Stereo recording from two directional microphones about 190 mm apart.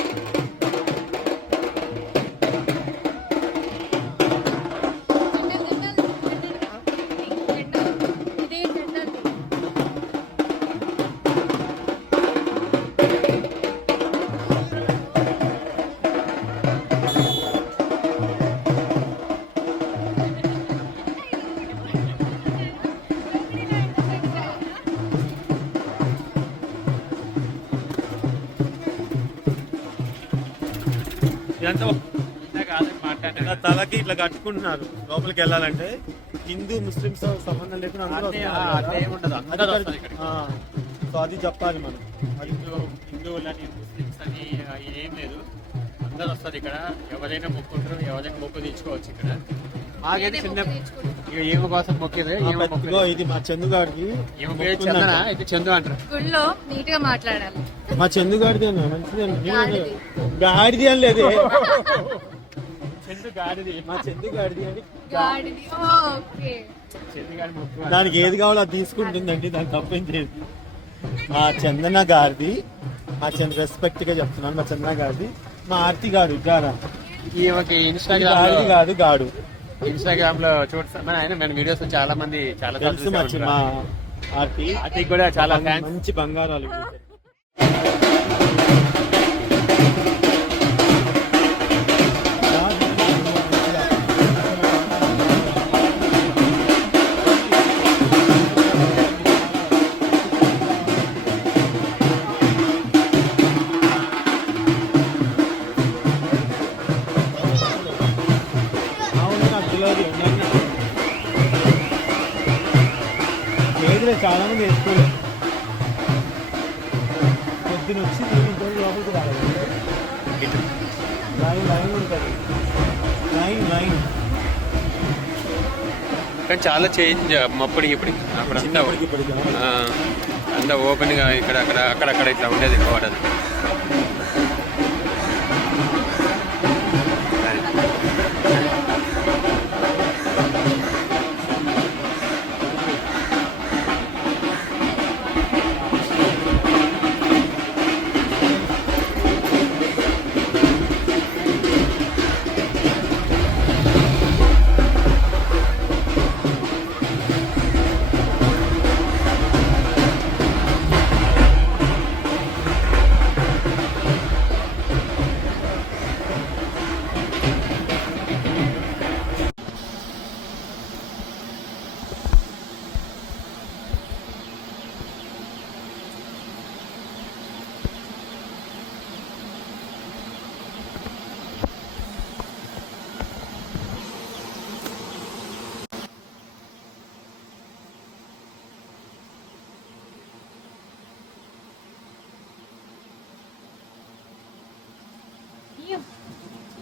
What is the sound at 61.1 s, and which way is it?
Speech, centre (ahead or behind).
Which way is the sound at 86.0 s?
30° left (ahead or behind).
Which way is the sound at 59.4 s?
5° right (ahead or behind).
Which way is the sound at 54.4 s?
10° right (ahead or behind).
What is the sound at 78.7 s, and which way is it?
Speech, 20° left (ahead or behind).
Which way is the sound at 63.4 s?
10° right (ahead or behind).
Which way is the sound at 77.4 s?
20° right (ahead or behind).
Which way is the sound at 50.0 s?
15° right (ahead or behind).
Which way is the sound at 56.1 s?
10° right (ahead or behind).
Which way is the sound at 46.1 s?
Centre (ahead or behind).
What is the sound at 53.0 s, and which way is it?
A man's voice, 25° left (ahead or behind).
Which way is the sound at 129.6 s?
5° left (ahead or behind).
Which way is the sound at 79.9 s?
20° right (ahead or behind).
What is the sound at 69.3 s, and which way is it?
Speech, 35° left (ahead or behind).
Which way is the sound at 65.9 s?
15° right (ahead or behind).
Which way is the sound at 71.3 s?
25° left (ahead or behind).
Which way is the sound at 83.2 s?
25° left (ahead or behind).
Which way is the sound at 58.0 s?
25° left (ahead or behind).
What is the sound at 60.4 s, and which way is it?
Speech, 30° left (ahead or behind).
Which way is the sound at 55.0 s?
20° right (ahead or behind).